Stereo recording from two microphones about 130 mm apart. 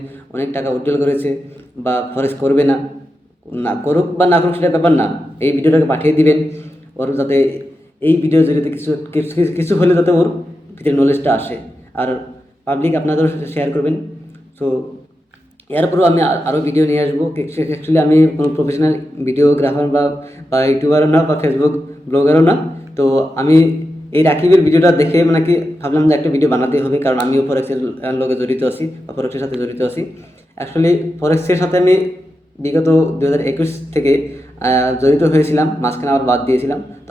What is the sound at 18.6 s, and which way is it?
A man's voice, 20° left (ahead or behind).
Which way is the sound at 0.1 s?
20° left (ahead or behind).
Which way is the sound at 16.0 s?
20° left (ahead or behind).